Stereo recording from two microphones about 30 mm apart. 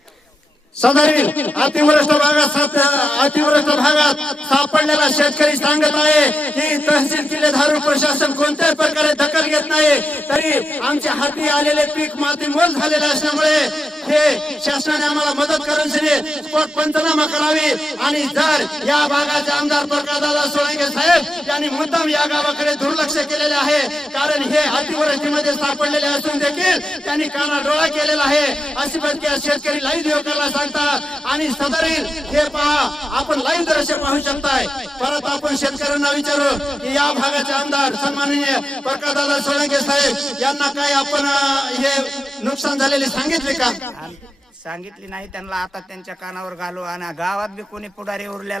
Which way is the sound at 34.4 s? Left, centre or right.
Centre.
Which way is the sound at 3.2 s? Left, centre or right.
Left.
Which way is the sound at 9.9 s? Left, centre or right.
Left.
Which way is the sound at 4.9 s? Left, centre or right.
Left.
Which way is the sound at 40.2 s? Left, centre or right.
Centre.